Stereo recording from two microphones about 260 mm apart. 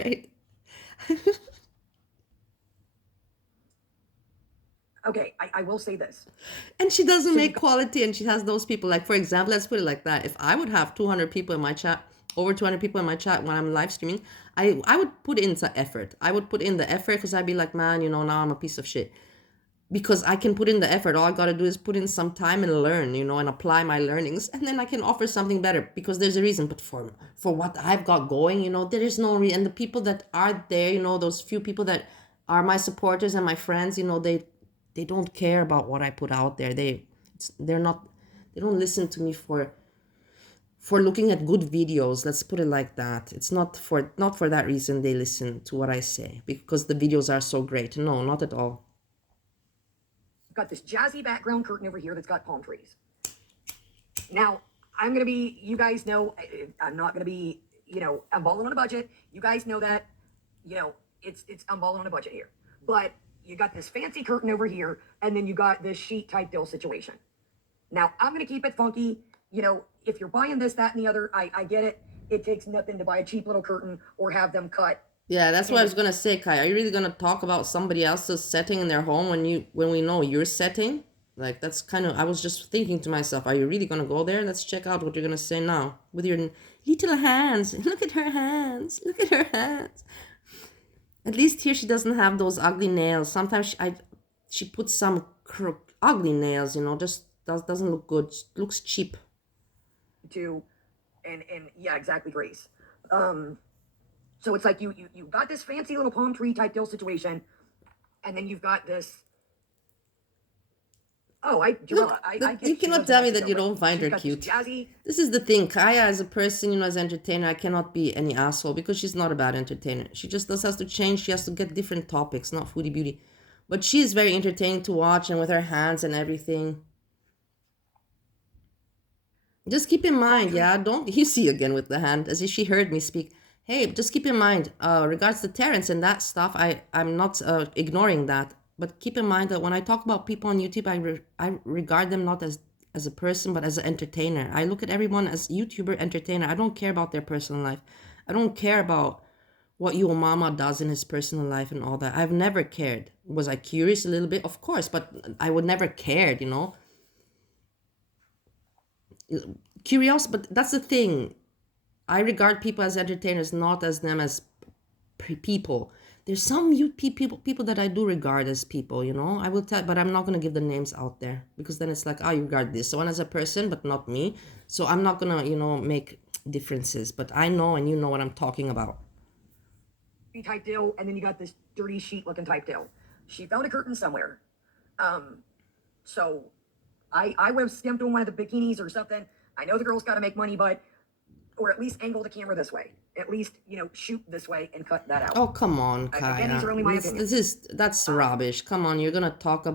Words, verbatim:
Right. Okay, I, I will say this. And she doesn't So you make quality, and she has those people. Like, for example, let's put it like that. If I would have two hundred people in my chat, over two hundred people in my chat when I'm live streaming, I, I would put in the effort. I would put in the effort because I'd be like, man, you know, now I'm a piece of shit. Because I can put in the effort. All I got to do is put in some time and learn, you know, and apply my learnings. And then I can offer something better because there's a reason. But for for what I've got going, you know, there is no reason. And the people that are there, you know, those few people that are my supporters and my friends, you know, they they don't care about what I put out there. They it's, they're not they don't listen to me for for looking at good videos. Let's put it like that. It's not for not for that reason they listen to what I say, because the videos are so great. No, not at all. got this jazzy background curtain over here that's got palm trees. Now, I'm going to be, you guys know, I'm not going to be, you know, I'm balling on a budget. You guys know that, you know, it's, it's, I'm balling on a budget here. But you got this fancy curtain over here, and then you got this sheet type deal situation. Now, I'm going to keep it funky. You know, if you're buying this, that, and the other, I, I get it. It takes nothing to buy a cheap little curtain or have them cut. Yeah, that's what I was going to say, Kai. Are you really going to talk about somebody else's setting in their home when you when we know your setting? Like, that's kind of, I was just thinking to myself, are you really going to go there? Let's check out what you're going to say now with your little hands. Look at her hands. Look at her hands. At least here she doesn't have those ugly nails. Sometimes she, I, she puts some crook, ugly nails, you know, just does, doesn't look good. Looks cheap. To, and, and yeah, exactly, Grace. Um, so it's like you, you, you got this fancy little palm tree type deal situation, and then you've got this, oh, I, Look, I, the, I you cannot tell me that you don't find her cute. This, this is the thing. Kaya as a person, you know, as an entertainer, I cannot be any asshole because she's not a bad entertainer. She just does has to change. She has to get different topics, not foodie beauty. But she is very entertaining to watch, and with her hands and everything. Just keep in mind, yeah, don't, you see again with the hand, as if she heard me speak. Hey, just keep in mind, uh, regards to Terrence and that stuff, I, I'm not uh, ignoring that. But keep in mind that when I talk about people on YouTube, I, re I regard them not as, as a person, but as an entertainer. I look at everyone as YouTuber entertainer. I don't care about their personal life. I don't care about what your mama does in his personal life and all that. I've never cared. Was I curious a little bit? Of course, but I would never cared, you know. Curious, but that's the thing. I regard people as entertainers, not as them as people. There's some people people that I do regard as people, you know. I will tell, but I'm not going to give the names out there because then it's like, oh, you regard this one as a person, but not me. So I'm not going to, you know, make differences. But I know, and you know what I'm talking about. Type deal, and then you got this dirty sheet looking type deal. She found a curtain somewhere. Um, so I I would have stamped on one of the bikinis or something. I know the girl's got to make money, but, or at least angle the camera this way. At least, you know, shoot this way and cut that out. Oh, come on, Kaya. Again, these are only my opinions. This is, that's rubbish. Come on, you're going to talk about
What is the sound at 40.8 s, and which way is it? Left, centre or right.
Speech, left.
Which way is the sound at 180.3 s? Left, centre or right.
Right.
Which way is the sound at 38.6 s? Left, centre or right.
Left.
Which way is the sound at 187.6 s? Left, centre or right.
Right.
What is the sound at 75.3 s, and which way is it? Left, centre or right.
Speech, centre.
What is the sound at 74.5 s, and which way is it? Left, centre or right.
Speech, right.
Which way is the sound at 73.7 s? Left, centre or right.
Right.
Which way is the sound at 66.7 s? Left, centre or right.
Right.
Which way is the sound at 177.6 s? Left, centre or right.
Left.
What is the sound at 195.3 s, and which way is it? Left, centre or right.
Speech, centre.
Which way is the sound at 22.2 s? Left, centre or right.
Centre.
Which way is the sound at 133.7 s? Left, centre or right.
Left.